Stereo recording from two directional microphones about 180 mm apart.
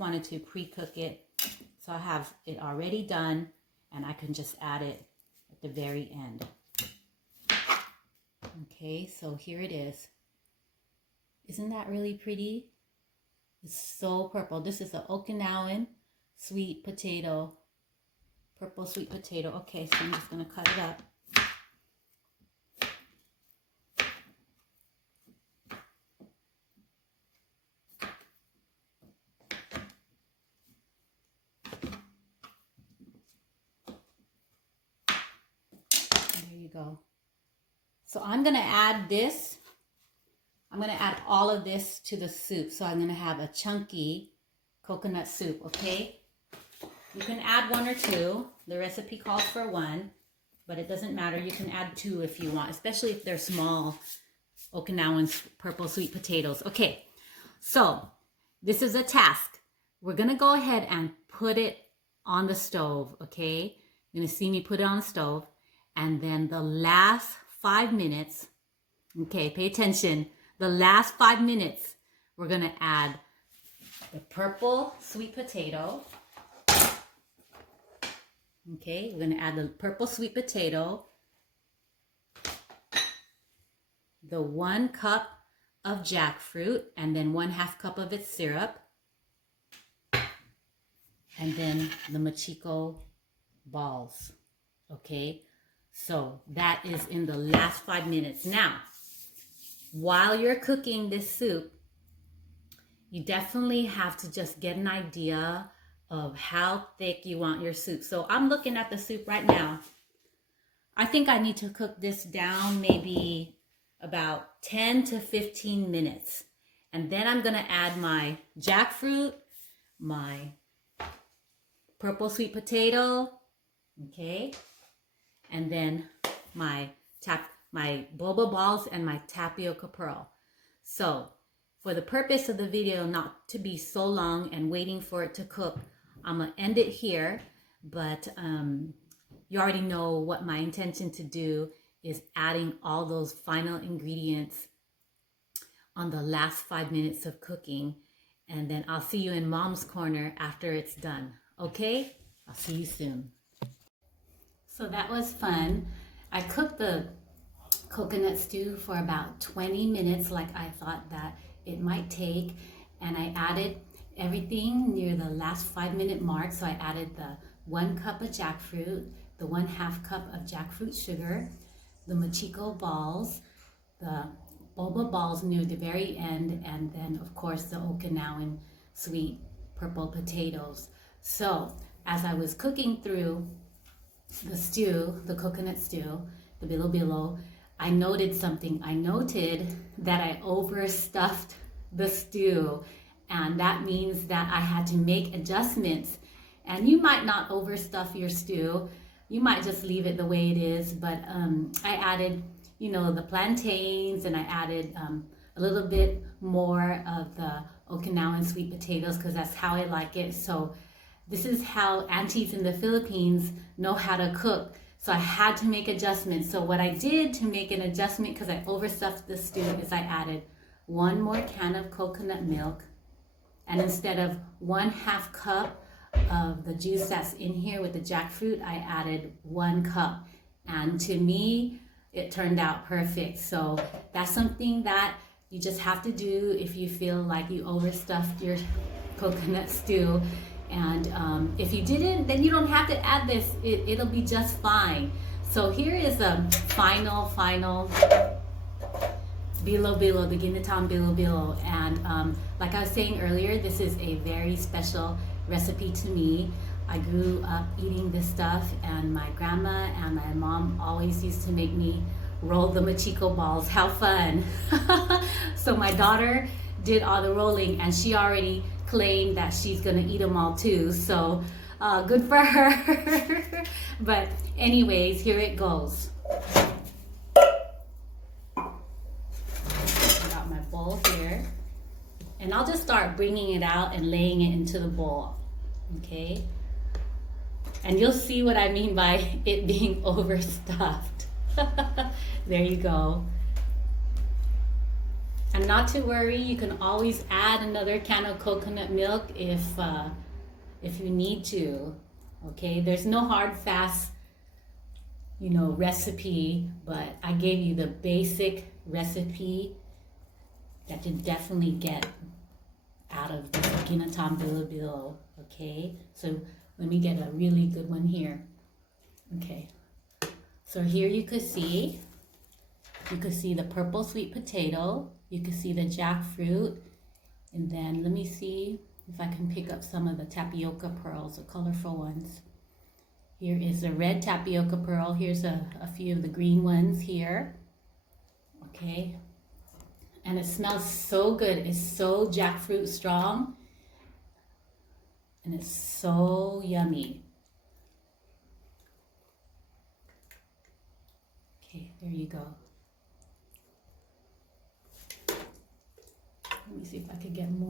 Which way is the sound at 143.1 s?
15° right (ahead or behind).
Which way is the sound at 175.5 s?
15° right (ahead or behind).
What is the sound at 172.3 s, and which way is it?
Speech, 15° right (ahead or behind).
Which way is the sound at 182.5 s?
15° right (ahead or behind).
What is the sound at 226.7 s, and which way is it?
A woman's voice, 15° right (ahead or behind).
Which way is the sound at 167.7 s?
15° right (ahead or behind).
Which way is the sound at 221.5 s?
20° right (ahead or behind).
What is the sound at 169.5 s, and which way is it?
Speech, 15° right (ahead or behind).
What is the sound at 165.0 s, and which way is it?
A woman's voice, 15° right (ahead or behind).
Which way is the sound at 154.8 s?
15° right (ahead or behind).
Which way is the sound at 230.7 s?
15° right (ahead or behind).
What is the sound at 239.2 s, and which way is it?
A woman's voice, 15° right (ahead or behind).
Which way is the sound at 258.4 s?
15° right (ahead or behind).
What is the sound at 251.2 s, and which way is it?
A woman's voice, 20° right (ahead or behind).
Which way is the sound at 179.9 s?
15° right (ahead or behind).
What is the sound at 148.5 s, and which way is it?
A woman's voice, 15° right (ahead or behind).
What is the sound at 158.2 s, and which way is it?
A woman's voice, 15° right (ahead or behind).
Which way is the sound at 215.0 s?
15° right (ahead or behind).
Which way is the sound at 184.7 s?
15° right (ahead or behind).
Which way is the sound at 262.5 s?
15° right (ahead or behind).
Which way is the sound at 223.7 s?
15° right (ahead or behind).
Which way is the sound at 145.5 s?
15° right (ahead or behind).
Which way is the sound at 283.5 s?
25° right (ahead or behind).